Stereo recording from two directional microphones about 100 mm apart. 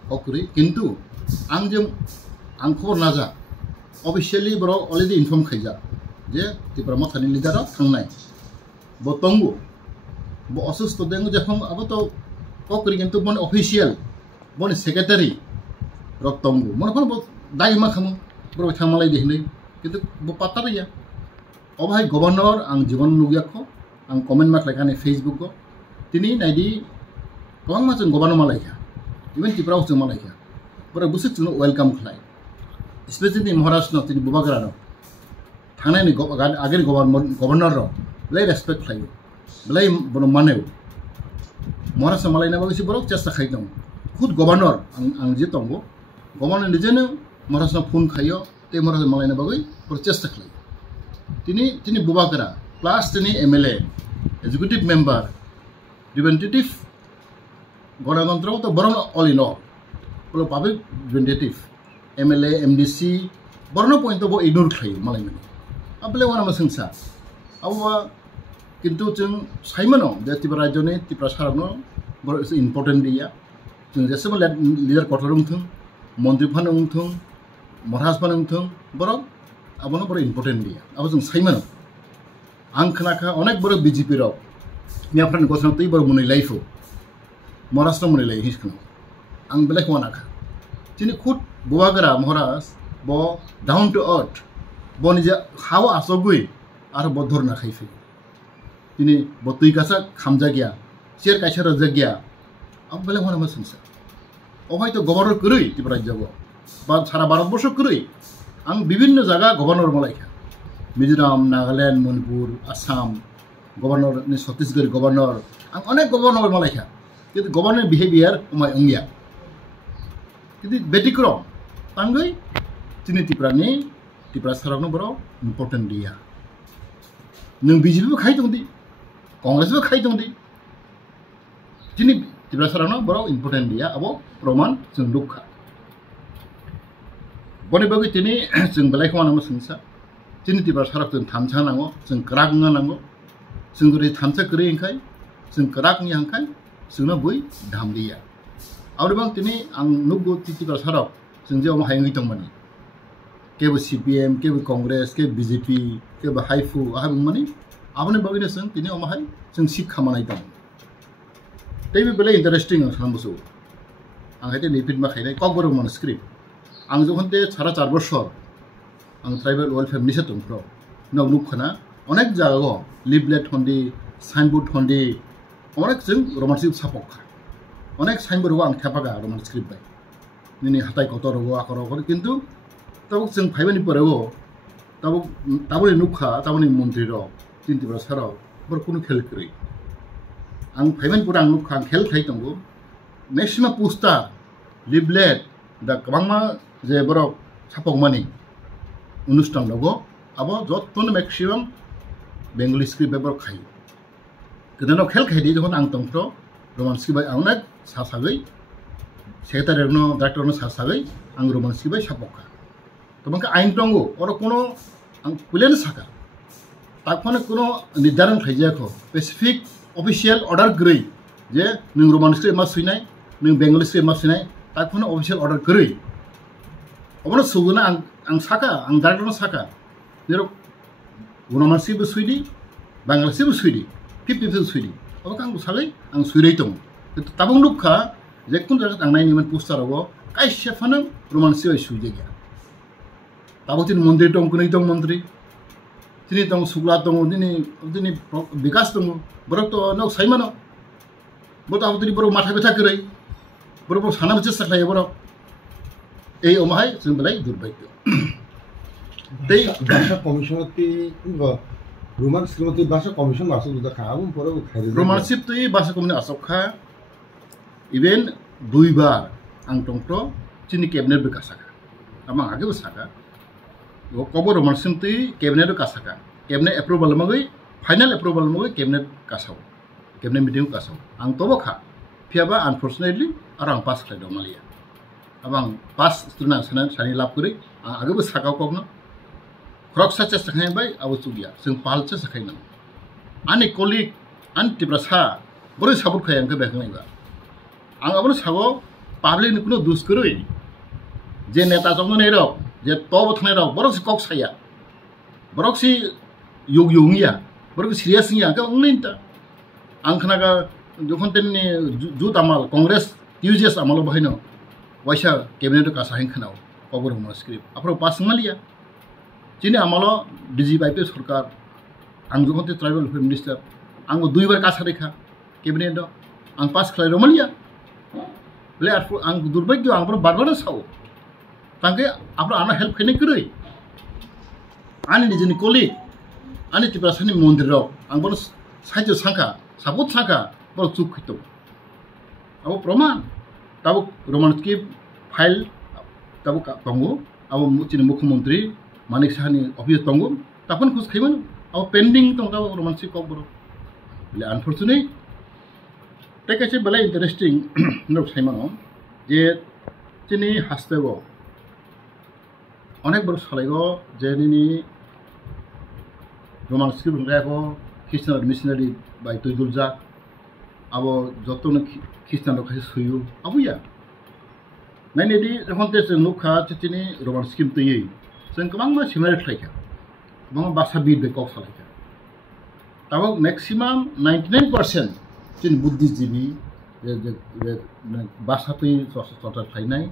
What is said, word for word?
Okuri, kintu, angjum, angkor naja, officially bro already inform kaja, je, Tripura Mathani leader of Tangnai. Botongu, bo asus to dengu jahong abato, Okuri kintu bon official, bon secretary, Rock Tongu, Monopon bo Daimakam, bro Chamalai Dihni, kintu bo Pataria. Obhai governor ang Jibon Lugiako, ang comment mak lekane Facebook ko, tini naidi, kong macam governor Malaysia. Even Tripura also Malaysia. But I busuk to welcome Klai. Especially in Maharashtra, in Bubagarano. Tanani again governor, lay respect Klai. Blame Bonomane. Maharashtra Malay never broke just a Haidom. Good governor and Jitongo. Governor in the general, Maharashtra Pun Kayo, they Maharashtra Malay never for just a Klai. Tini Tini Bubagara, plus Tini M L A, executive member, representative. Ganatantra to Borno all in all. Public representative, M L A, M D C, Borno point of ignore claim, Malayman. Apple one of a sensa. Our Kintu Simono, the Tibarajone, Tiprasarano, but it's important dia. Just some leader Cotorumtum, Montipanumtum, Morhaspanumtum, Boro, Abono, very important dia. I was in Simono. Ankanaka, Onak Boro B G P Rock. My friend goes on to Ibor Munilaifu. Maharashtra Munilai, his canoe. Ang Belek Wanaka. Chini Kut Buagara, Moras, Bo, down to earth. Bonija, how Asogui, are Bodorna Haifi. Tini Botuikasa, Hamzagia, Sir Kashara Zagia, Ang Belek Wanamasumsa. Owai to Governor Kuri, Tibrajago. But Harabarabosho Kuri. Ang Bibin Zaga, Governor Malaika. Mizoram, Nagaland, Manipur, Assam, Governor Chhattisgarh Governor, Ang Onek Governor Malaika. The government behavior of my Ungia. It is Beticro, Tangai, Tinitiprani, Tiprasarano, important dia. No visible Kaitundi, Congress of Kaitundi. Tini Tiprasarano, bro, important dia, about Roman, Sunduka. Bonibabi Tini, Sun Balakwana Masunsa, Tinitiprasaratan Tamsanango, Sun Kraganango, Sunguri Tamsa Green Sun Kragan Yankai. Suna boy damdia. Out about Tini and Nubu Titipa Sarap, Sunjom Hangitong money. Gave C P M, gave Congress, gave B J P, gave a high food, having money. Avon Baginason, Tini Omahai, since she come on item. They will be interesting on Hambusu. I had a repeat Mahai, Cogoro manuscript. And the one day Sarachar was short. And tribal welfare Nishatum Pro. No Nukana, on Exago, Liblet Hondi, Signboard Hondi. Onex romantic Sapoka. Onex Hamburg one Capaga roman script by Nini Hatai Kotoro Wakoro Kindu, Tabuk Sing Pivani Porego, Tabuli Nuka, Tabuni Montero, Tintibras Hero, Burkunu Kelkri. And Pivan Purang Nuka Kel Taitongo, Meshima Pusta, Liblet, the Kama Zebro Sapok money. Unustam logo, about Zoton Maximum Bengali script paper Kai. Kedano khel khedi jokon ang tongtro roman sibai angnak sasagai secretary no director no sasagai ang roman sibai sapokka তোমাকে আইনটঙ্গ और कोनो आं pooling साका ताकफाने कोनो निर्धारण खाइजाखो specific official order गरै जे नों रोमानिस मा सुइनाय नों बेंगलिस मा सुइनाय ताकफाने ऑफिशियल ऑर्डर गरै अबनो सुगुना आं आं साका आं डाइरेक्टर साका जेरो रोमानिस बो सुइदि बांग्लादेश बो सुइदि फिफ्टी फिफ्टी सुइदि अब आं सालै आं सुइरै दं ताबं लुखा जे कोन जायगा थांनायनिमोन पोस्टाराव काइसेफानो रोमानिस सुइदि गया ताबो तिनि मन्दिर दं कुनै दं मन्दिर तिनि दं सुग्ला दं तिनि तिनि विकास दं बरक तो नौ साइमानो बत आबो तिनि बरक माथा बेथा करै बरक साना मोनसे साख्लायो बरक এই অমাহাই जों बेलाय दुर्भाग्य दै भाषा कमिसनति रोमानिस मते भाषा कमिसन भाषा दुदा खाबुन परो खाइ रोमानिस तै भाषा कमिसन आसखा इभेन दुई बार आं टंगटो तिनि कैबिनेट बेकासाका आमा आगे बसाका वो कबो रोमानिस तै cabinet कासाका cabinet approval मगै final approval मगै cabinet कासाव cabinet meeting कासाव आं तबखा फियाबा अनफॉर्चुनेटली आर आं पास खालायदो मालिया अब आं पास स्टुडेंट साना सानि लाभ करै आं आगे बसाका कबनो क्रक्सा चेष्टा खायबाय आबो सुगिया जों पाल चेष्टा खायना आनि कलिग आन्टिब्रासा बोरै सापर्ट खाय आंखौ बेखनायबा आं आबो सागो पाब्लिक निकुनो दुस करै जे नेता जंनो नेरो जे तब थानाय राव बरक कक साया बरक सि योग योंगिया बरक सिरियास निया का उनैनता आं खनागा जखन तेननि जुत आमाल कांग्रेस यूजेस आमाल बाहायनो वाइसा कैबिनेट का साहिं खनाव कबर हमर स्क्रिप्ट आपरो पास मालिया जिनि आमाल बीजेपी सरकार आं जखन ते ट्राइबल मिनिस्टार आंगो दुई बार कासा रेखा कैबिनेट आं पास खालायरो मालिया ले आं दुर्भाग्य आं बारबानो साव तांके आपरो आना हेल्प खायनाय करै आनि निजेनि कलिग आनि तिब्रासानि मन्दिराव आं बनो साइजो सांखा सापत सांखा बरो चुप खैतो अब प्रमाण ताबो रोमानिस की फाइल ताबो दंगो अब चिनि मुख्यमंत्री मानिक साहानि अफिस दंगो तापन खुस खैमोन अब पेंडिंग दं ताबो रोमानिस कक बरो ले अनफॉर्चुनेट टेकेसे बेला इंटरेस्टिंग नो साइमानो जे चिनि हास्तेगो अनेक बर सालायगो जेनि रोमानिस की बुंगायगो ख्रिस्टान मिशनारि बाय तैदुलजा अब जतनो ख्रिस्टान खासे सुयो अबुया नायनेदि जखन ते नुखा चिनि रोमानिस की तयै जों गोबां मा सेमिनार खालायखा गोबां भाषा बिद बेकक सालायखा Tabo maximum ninety nine percent चिनि बुद्धिजीवी जे जे भाषा तै ससा खायनाय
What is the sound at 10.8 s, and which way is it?
A man's voice, 15° left (ahead or behind).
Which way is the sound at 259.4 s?
25° left (ahead or behind).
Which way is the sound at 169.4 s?
35° left (ahead or behind).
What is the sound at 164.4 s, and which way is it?
Speech, 35° left (ahead or behind).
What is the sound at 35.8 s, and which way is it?
A man's voice, 25° left (ahead or behind).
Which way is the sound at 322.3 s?
10° left (ahead or behind).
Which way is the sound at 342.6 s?
15° left (ahead or behind).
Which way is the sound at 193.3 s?
30° left (ahead or behind).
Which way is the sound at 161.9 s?
35° left (ahead or behind).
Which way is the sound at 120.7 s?
25° left (ahead or behind).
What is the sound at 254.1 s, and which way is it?
A man's voice, 30° left (ahead or behind).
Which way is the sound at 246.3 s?
30° left (ahead or behind).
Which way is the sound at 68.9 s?
25° left (ahead or behind).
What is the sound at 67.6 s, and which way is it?
A man's voice, 25° left (ahead or behind).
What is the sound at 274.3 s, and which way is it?
A man's voice, 15° left (ahead or behind).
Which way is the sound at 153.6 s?
30° left (ahead or behind).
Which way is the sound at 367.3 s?
20° left (ahead or behind).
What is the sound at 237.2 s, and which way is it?
Speech, 30° left (ahead or behind).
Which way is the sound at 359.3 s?
10° left (ahead or behind).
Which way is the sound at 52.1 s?
20° left (ahead or behind).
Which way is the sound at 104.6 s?
30° left (ahead or behind).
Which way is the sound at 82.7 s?
25° left (ahead or behind).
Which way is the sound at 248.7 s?
30° left (ahead or behind).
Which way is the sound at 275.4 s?
20° left (ahead or behind).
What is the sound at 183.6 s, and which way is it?
Speech, 35° left (ahead or behind).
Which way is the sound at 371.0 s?
30° right (ahead or behind).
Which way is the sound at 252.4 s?
25° left (ahead or behind).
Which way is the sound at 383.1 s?
10° left (ahead or behind).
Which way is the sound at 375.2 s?
20° left (ahead or behind).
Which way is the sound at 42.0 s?
25° left (ahead or behind).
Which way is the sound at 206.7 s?
20° left (ahead or behind).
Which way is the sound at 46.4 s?
30° left (ahead or behind).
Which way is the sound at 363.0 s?
10° left (ahead or behind).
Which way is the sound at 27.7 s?
20° left (ahead or behind).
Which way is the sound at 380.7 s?
15° left (ahead or behind).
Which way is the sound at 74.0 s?
25° left (ahead or behind).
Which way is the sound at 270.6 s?
15° left (ahead or behind).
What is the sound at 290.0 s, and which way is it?
Speech, 10° left (ahead or behind).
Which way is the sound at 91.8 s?
25° left (ahead or behind).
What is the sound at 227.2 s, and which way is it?
Speech, 25° left (ahead or behind).